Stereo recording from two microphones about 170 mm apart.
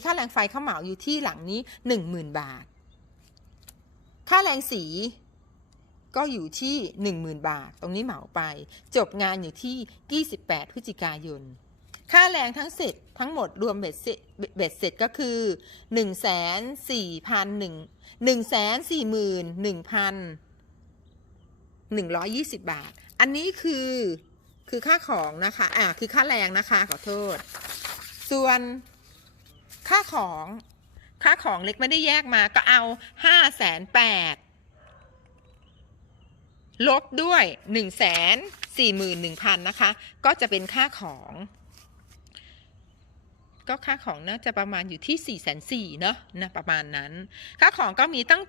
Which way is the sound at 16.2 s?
25° left (ahead or behind).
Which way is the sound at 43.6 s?
25° left (ahead or behind).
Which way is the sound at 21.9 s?
20° left (ahead or behind).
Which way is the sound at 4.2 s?
25° left (ahead or behind).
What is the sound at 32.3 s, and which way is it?
A woman's voice, 25° left (ahead or behind).